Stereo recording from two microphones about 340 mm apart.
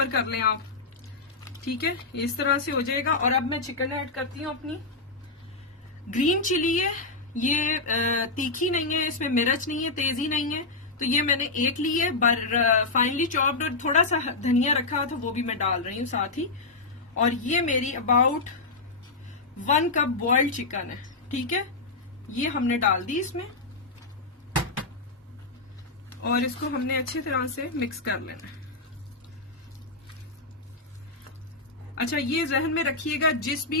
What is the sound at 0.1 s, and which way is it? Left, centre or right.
Speech, left.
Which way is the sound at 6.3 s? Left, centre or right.
Left.